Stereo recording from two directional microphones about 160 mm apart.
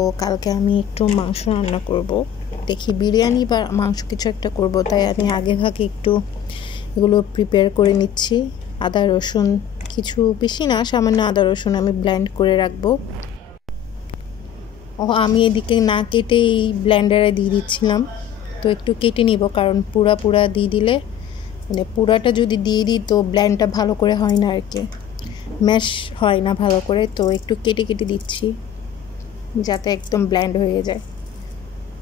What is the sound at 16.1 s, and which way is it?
Speech, 30° left (ahead or behind).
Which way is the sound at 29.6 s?
25° left (ahead or behind).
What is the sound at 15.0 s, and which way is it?
A woman's voice, 30° left (ahead or behind).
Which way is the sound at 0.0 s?
25° left (ahead or behind).